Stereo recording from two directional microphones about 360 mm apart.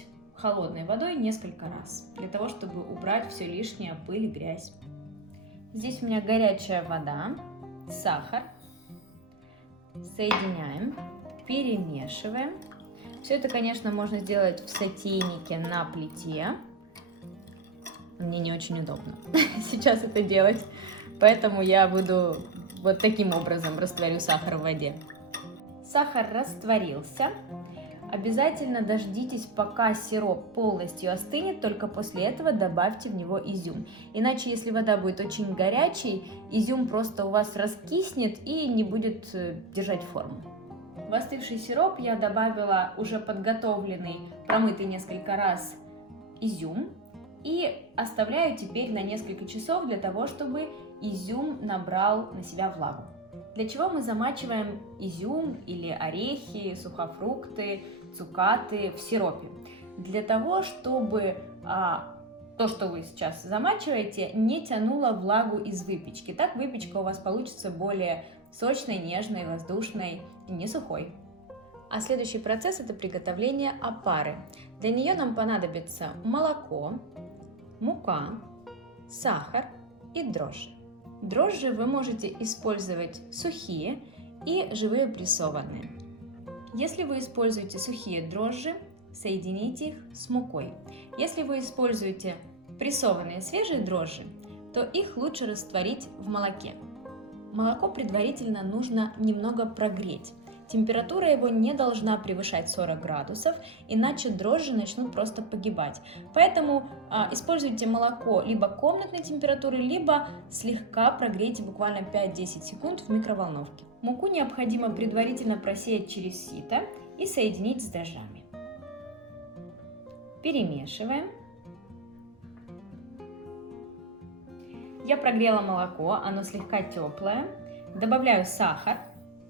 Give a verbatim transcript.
холодной водой несколько раз, для того, чтобы убрать все лишнее, пыль и грязь. Здесь у меня горячая вода, сахар. Соединяем, перемешиваем. Все это, конечно, можно сделать в сотейнике на плите. Мне не очень удобно сейчас это делать, поэтому я буду вот таким образом растворю сахар в воде. Сахар растворился. Обязательно дождитесь, пока сироп полностью остынет, только после этого добавьте в него изюм. Иначе, если вода будет очень горячей, изюм просто у вас раскиснет и не будет держать форму. В остывший сироп я добавила уже подготовленный, промытый несколько раз изюм и оставляю теперь на несколько часов для того, чтобы изюм набрал на себя влагу. Для чего мы замачиваем изюм или орехи, сухофрукты, цукаты в сиропе? Для того, чтобы а, то, что вы сейчас замачиваете, не тянуло влагу из выпечки. Так выпечка у вас получится более сочной, нежной, воздушной и не сухой. А следующий процесс – это приготовление опары. Для нее нам понадобится молоко, мука, сахар и дрожжи. Дрожжи вы можете использовать сухие и живые прессованные. Если вы используете сухие дрожжи, соедините их с мукой. Если вы используете прессованные свежие дрожжи, то их лучше растворить в молоке. Молоко предварительно нужно немного прогреть. Температура его не должна превышать сорок градусов, иначе дрожжи начнут просто погибать. Поэтому а, используйте молоко либо комнатной температуры, либо слегка прогрейте буквально пять-десять секунд в микроволновке. Муку необходимо предварительно просеять через сито и соединить с дрожжами. Перемешиваем. Я прогрела молоко, оно слегка теплое. Добавляю сахар.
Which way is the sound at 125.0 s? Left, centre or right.
Centre.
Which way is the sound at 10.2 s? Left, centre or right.
Centre.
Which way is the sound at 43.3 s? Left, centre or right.
Centre.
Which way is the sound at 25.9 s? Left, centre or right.
Centre.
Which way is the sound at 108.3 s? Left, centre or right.
Centre.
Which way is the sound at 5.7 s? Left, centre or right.
Centre.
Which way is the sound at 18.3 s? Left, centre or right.
Centre.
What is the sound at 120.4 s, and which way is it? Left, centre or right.
A woman's voice, centre.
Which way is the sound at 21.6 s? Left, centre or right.
Centre.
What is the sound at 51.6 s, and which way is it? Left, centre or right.
Speech, centre.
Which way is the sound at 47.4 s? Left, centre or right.
Centre.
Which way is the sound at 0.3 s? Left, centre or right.
Centre.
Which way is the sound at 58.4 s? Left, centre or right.
Centre.